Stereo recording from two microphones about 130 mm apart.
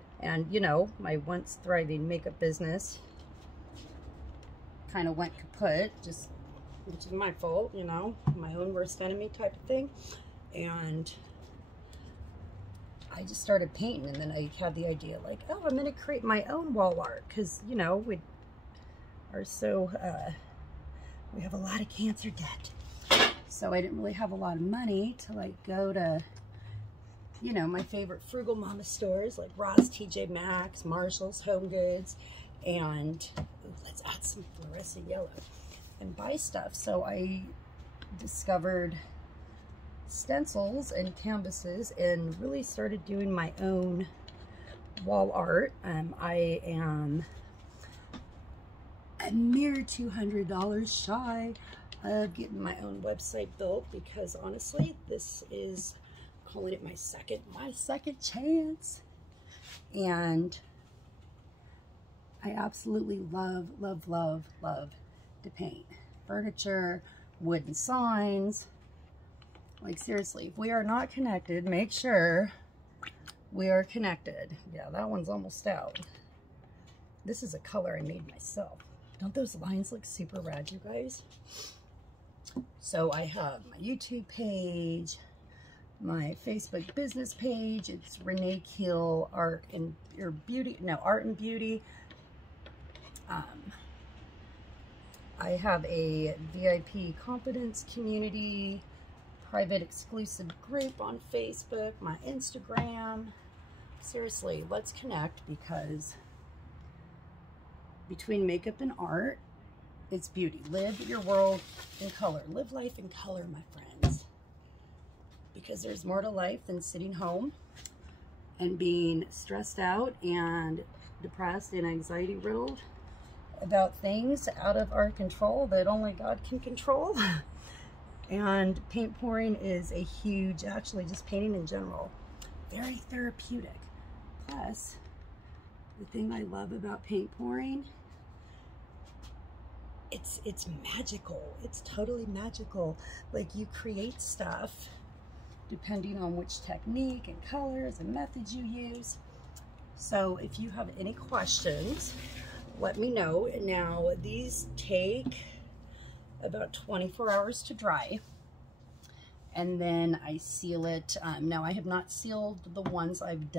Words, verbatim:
And, you know, my once thriving makeup business kind of went kaput, just, which is my fault, you know, my own worst enemy type of thing. And I just started painting, and then I had the idea, like, oh, I'm going to create my own wall art, because, you know, we are so, uh, we have a lot of cancer debt. So I didn't really have a lot of money to, like, go to, you know, my favorite frugal mama stores, like Ross, T J Maxx, Marshalls, Home Goods, and ooh, let's add some fluorescent yellow and buy stuff. So I discovered stencils and canvases and really started doing my own wall art. Um, I am a mere two hundred dollars shy of getting my own website built, because honestly, this is, calling it my second, my second chance. And I absolutely love, love, love, love to paint furniture, wooden signs. Like, seriously, if we are not connected, make sure we are connected. Yeah, that one's almost out. This is a color I made myself. Don't those lines look super rad, you guys? So I have my YouTube page, my Facebook business page. It's Renee Keel Art and or Beauty. No, Art and Beauty. Um, I have a V I P confidence community, private exclusive group on Facebook, my Instagram. Seriously, let's connect, because between makeup and art, it's beauty. Live your world in color. Live life in color, my friends. Because there's more to life than sitting home and being stressed out and depressed and anxiety riddled about things out of our control that only God can control. And paint pouring is a huge, actually just painting in general, very therapeutic. Plus, the thing I love about paint pouring, it's it's magical. It's totally magical. Like, you create stuff depending on which technique and colors and methods you use. So if you have any questions, let me know. Now, these take about twenty-four hours to dry, and then I seal it. Um, now, I have not sealed the ones I've done.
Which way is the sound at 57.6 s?
35° right (ahead or behind).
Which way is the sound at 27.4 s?
20° right (ahead or behind).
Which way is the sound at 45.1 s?
5° right (ahead or behind).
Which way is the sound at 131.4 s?
25° right (ahead or behind).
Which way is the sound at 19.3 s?
Centre (ahead or behind).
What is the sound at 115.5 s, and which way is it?
Speech, 50° right (ahead or behind).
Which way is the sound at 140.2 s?
45° right (ahead or behind).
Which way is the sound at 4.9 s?
25° right (ahead or behind).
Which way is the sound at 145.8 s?
30° right (ahead or behind).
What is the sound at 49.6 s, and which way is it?
Speech, 15° right (ahead or behind).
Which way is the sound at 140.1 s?
50° right (ahead or behind).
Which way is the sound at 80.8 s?
45° right (ahead or behind).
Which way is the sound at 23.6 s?
20° right (ahead or behind).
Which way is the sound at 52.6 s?
40° right (ahead or behind).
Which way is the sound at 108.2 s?
Centre (ahead or behind).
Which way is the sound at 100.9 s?
50° right (ahead or behind).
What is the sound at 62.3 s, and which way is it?
Speech, 20° right (ahead or behind).